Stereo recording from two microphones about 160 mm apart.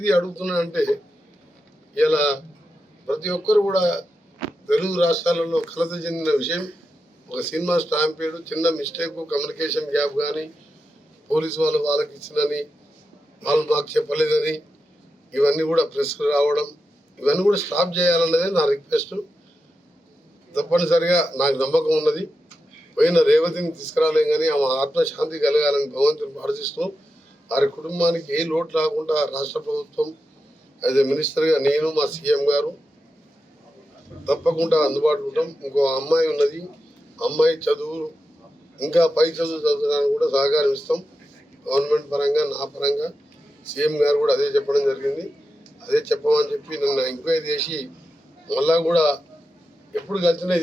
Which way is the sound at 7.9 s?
15° left (ahead or behind).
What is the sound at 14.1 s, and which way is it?
A man's voice, 10° left (ahead or behind).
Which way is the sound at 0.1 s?
10° left (ahead or behind).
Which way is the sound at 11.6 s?
5° left (ahead or behind).